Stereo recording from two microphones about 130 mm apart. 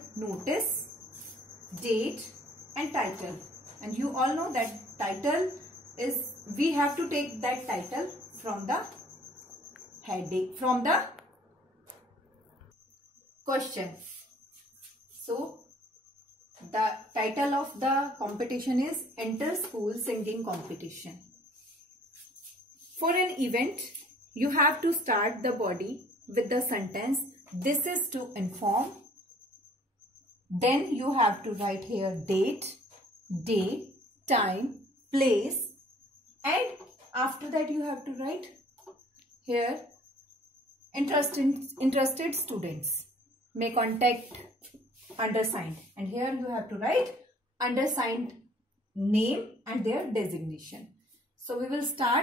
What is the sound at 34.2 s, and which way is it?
A woman's voice, 60° right (ahead or behind).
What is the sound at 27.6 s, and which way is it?
Speech, 75° right (ahead or behind).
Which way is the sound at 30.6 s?
55° right (ahead or behind).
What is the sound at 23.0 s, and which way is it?
A woman's voice, 90° right.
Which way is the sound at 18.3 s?
90° right.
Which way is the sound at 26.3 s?
90° right.